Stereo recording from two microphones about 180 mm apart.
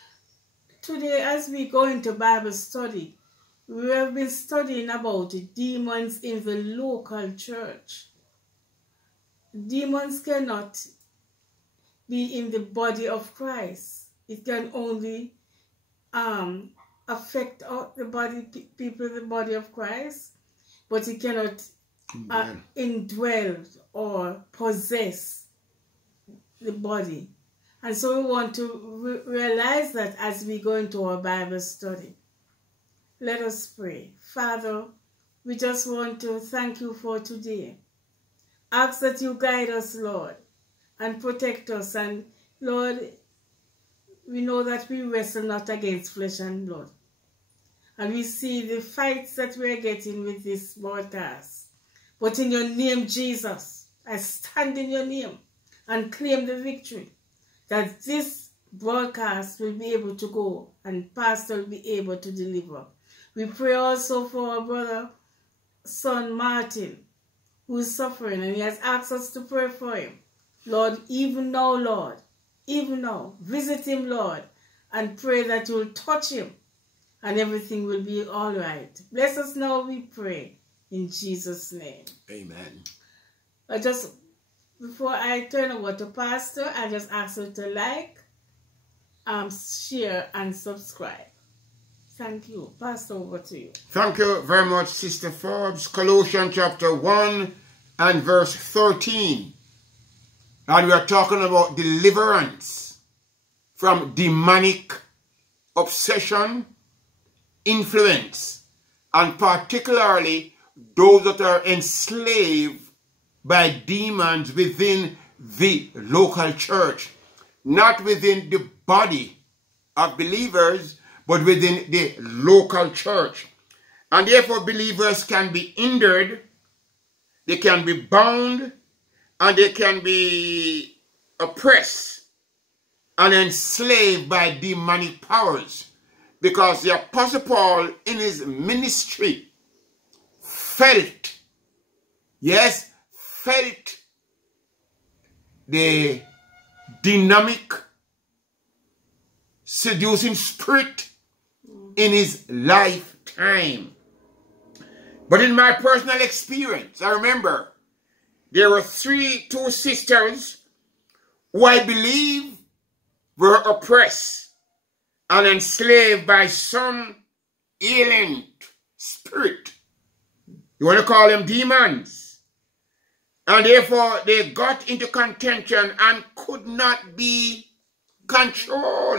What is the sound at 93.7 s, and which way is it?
Speech, 15° right (ahead or behind).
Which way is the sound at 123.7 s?
15° right (ahead or behind).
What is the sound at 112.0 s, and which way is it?
A man's voice, 15° right (ahead or behind).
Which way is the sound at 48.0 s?
20° left (ahead or behind).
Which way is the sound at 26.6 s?
20° left (ahead or behind).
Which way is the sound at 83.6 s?
20° left (ahead or behind).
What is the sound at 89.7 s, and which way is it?
Speech, 20° left (ahead or behind).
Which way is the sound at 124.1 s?
15° right (ahead or behind).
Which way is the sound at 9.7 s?
20° left (ahead or behind).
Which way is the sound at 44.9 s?
20° left (ahead or behind).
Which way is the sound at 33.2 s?
20° left (ahead or behind).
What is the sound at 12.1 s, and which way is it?
A woman's voice, 20° left (ahead or behind).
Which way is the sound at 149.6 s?
15° right (ahead or behind).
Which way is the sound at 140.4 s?
15° right (ahead or behind).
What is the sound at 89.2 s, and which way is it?
Speech, 20° left (ahead or behind).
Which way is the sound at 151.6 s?
15° right (ahead or behind).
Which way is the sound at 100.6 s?
15° right (ahead or behind).